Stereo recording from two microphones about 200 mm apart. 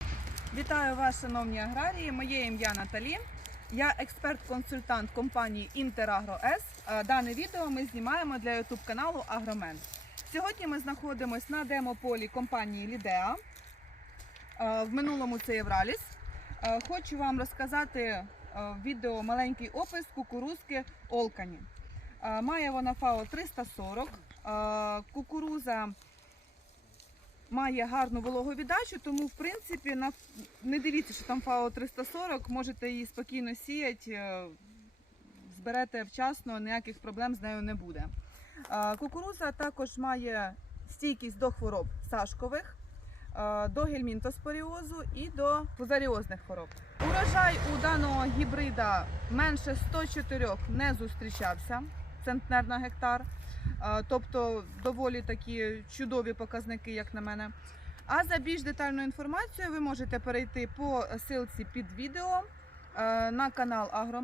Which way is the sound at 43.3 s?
10° left (ahead or behind).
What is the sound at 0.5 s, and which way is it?
Speech, 5° left (ahead or behind).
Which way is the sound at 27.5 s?
10° left (ahead or behind).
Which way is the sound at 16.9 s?
15° left (ahead or behind).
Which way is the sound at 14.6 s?
15° left (ahead or behind).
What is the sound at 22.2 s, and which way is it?
Speech, 10° left (ahead or behind).